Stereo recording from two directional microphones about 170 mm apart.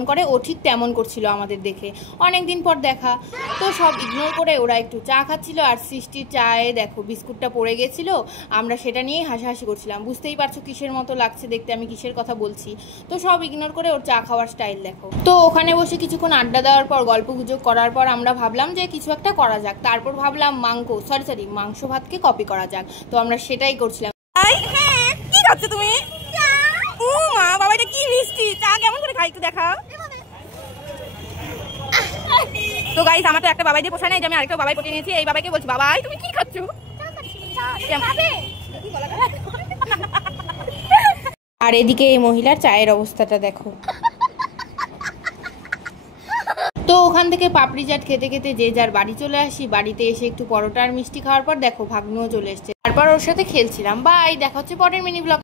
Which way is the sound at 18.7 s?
40° left (ahead or behind).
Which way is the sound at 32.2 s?
25° left (ahead or behind).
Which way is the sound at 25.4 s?
20° left (ahead or behind).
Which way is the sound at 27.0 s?
10° left (ahead or behind).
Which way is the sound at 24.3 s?
15° left (ahead or behind).